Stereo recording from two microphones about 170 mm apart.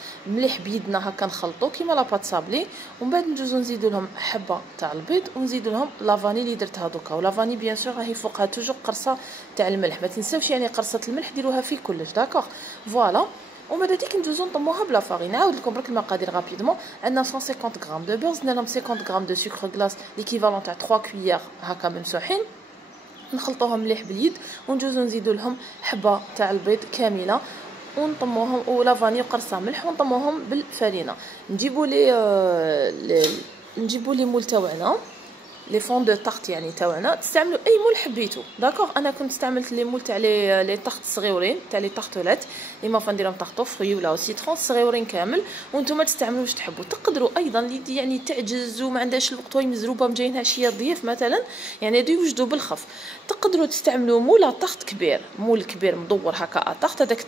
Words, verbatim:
مليح بيدنا هكا نخلطو كيما لاباط صابلي، ومن بعد ندوزو نزيدو لهم حبه تاع البيض ونزيدو لهم لافاني اللي درتها دوكا. ولافاني بيان سور راهي فوقها توجور قرصه تاع الملح، ما تنساوش يعني قرصه الملح ديروها في كلش داكوغ فوالا. ومن بعد هذيك ندوزو نطموها بلا فارين. نعاود لكم برك المقادير غابيدمون. عندنا مية وخمسين غرام دو بير، زدنا لهم خمسين غرام دو سكر غلاس ليكيفالون تاع ثلاثة كويير هكا ممسوحين، نخلطوهم مليح باليد وندوزو نزيدو لهم حبه تاع البيض كامله ونطموهم ولا فاني وقرصه ملح ونطموهم بالفارينه. نجيبو لي آه نجيبو لي مول تاعنا لي فون دو طارت يعني تاعنا، تستعملوا اي مول حبيتو داكوغ. انا كنت استعملت لي مول تاع لي لي طارت صغيورين تاع لي طارتولات اللي ما فنديرهم طارطو فروي ولا سيترون صغيورين كامل، وانتم تستعملوا واش تحبوا. تقدروا ايضا اللي يعني تعجز وما عندهاش الوقت وهي مزروبه مجاينها شي ضياف مثلا يعني هادو يوجدوا بالخف، تقدروا تستعملوا مولا طارت كبير، مول كبير مدور هكا طارت، هذاك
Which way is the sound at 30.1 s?
5° right (ahead or behind).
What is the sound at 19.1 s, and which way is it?
A woman's voice, 10° right (ahead or behind).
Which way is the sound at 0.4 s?
20° right (ahead or behind).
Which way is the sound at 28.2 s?
5° right (ahead or behind).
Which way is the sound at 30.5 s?
15° right (ahead or behind).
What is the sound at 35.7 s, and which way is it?
A woman's voice, 10° right (ahead or behind).